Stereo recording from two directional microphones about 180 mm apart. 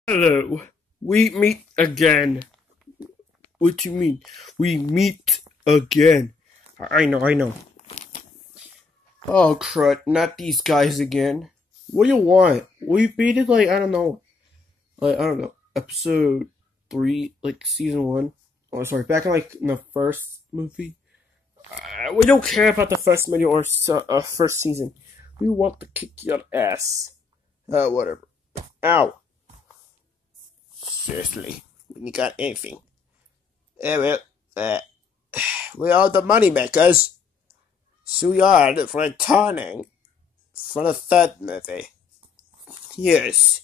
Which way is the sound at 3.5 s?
5° left (ahead or behind).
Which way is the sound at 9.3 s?
5° left (ahead or behind).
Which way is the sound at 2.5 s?
Centre (ahead or behind).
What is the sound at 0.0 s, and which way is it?
Speech, 10° left (ahead or behind).